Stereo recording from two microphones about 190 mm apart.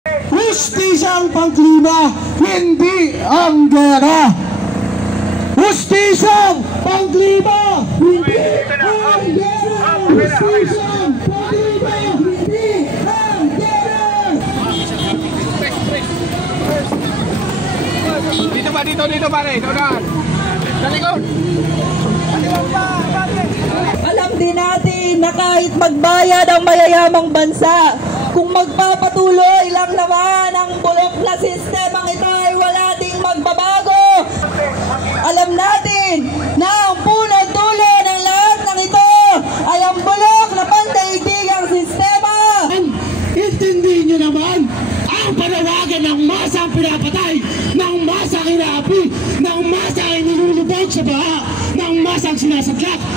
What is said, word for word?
Hustisya ang pangklima, hindi ang gera. Hustisya ang pangklima, hindi ang gera. Hustisya ang pangklima, hindi ang gera. Dito pa, dito, dito pare, doon. Sa likod. Alam din natin na kahit magbayad ang mayayamang bansa, kung magpapatuloy lang naman ang bulok na sistemang ito ay wala ding magbabago. Alam natin na ang punong dulo ng lahat ng ito ay ang bulok na pandaigdigang sistema. Intindihin nyo naman ang panawagan ng masang pinapatay, ng masang inaapi, ng masang inilulubog sa baha, ng masang sinasaklak.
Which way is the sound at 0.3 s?
20° left (ahead or behind).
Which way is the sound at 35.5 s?
15° left (ahead or behind).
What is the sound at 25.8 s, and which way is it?
A man's voice, 10° left (ahead or behind).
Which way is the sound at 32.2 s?
45° right (ahead or behind).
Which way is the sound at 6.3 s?
20° left (ahead or behind).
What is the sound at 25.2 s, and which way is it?
Speech, 25° left (ahead or behind).